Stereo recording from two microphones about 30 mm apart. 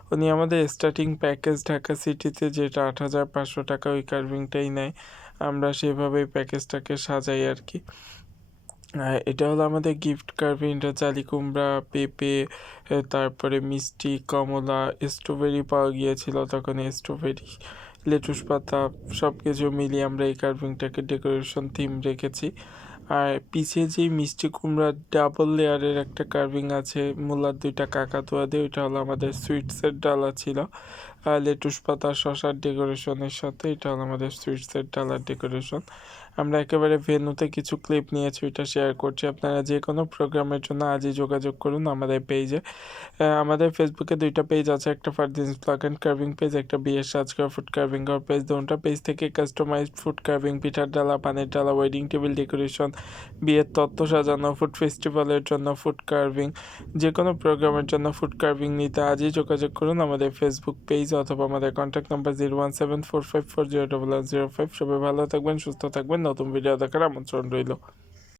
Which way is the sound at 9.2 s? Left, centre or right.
Centre.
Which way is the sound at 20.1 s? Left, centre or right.
Centre.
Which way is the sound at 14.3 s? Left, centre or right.
Right.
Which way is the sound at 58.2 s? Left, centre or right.
Centre.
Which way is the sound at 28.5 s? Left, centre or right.
Right.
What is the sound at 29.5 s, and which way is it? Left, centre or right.
Speech, centre.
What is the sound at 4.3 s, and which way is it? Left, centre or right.
Speech, centre.